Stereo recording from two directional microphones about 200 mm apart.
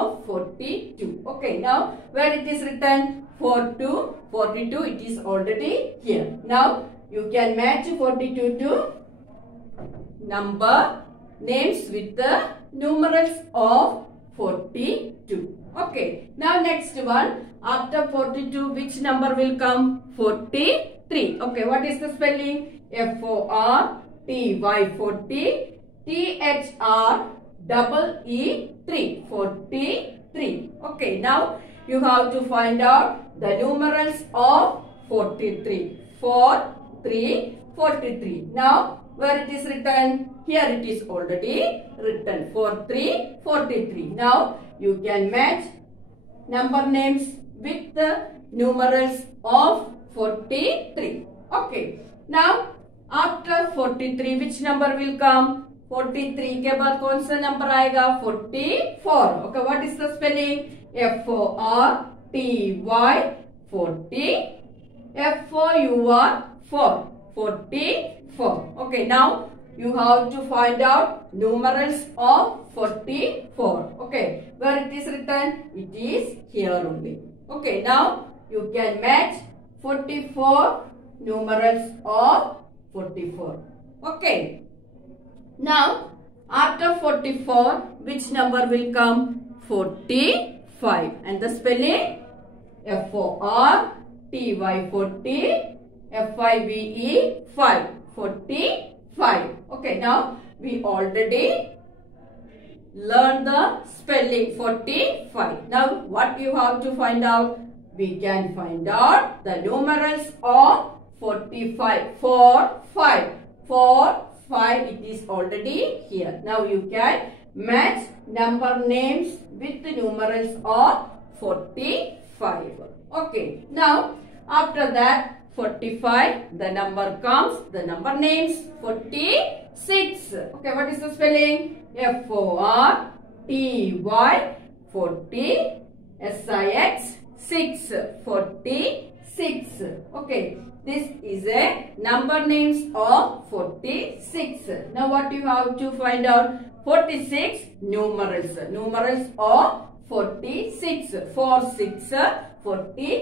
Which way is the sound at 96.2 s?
10° right (ahead or behind).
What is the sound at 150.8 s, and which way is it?
A woman's voice, 15° right (ahead or behind).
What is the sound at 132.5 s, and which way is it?
A woman's voice, 10° right (ahead or behind).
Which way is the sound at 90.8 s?
10° right (ahead or behind).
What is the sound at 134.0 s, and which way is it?
A woman's voice, 10° right (ahead or behind).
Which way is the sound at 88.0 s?
10° right (ahead or behind).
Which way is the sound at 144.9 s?
10° right (ahead or behind).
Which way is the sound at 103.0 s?
15° right (ahead or behind).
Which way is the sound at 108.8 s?
15° right (ahead or behind).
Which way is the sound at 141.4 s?
15° right (ahead or behind).